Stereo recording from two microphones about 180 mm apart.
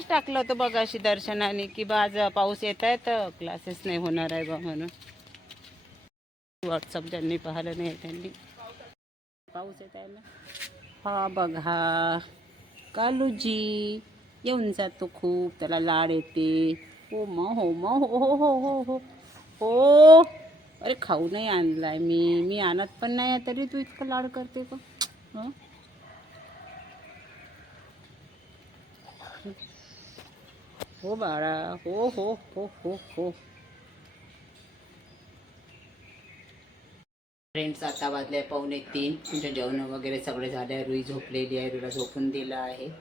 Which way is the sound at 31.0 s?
20° right (ahead or behind).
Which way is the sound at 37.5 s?
5° right (ahead or behind).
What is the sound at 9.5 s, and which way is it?
Speech, 25° right (ahead or behind).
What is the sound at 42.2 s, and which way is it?
Speech, 10° right (ahead or behind).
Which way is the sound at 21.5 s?
30° right (ahead or behind).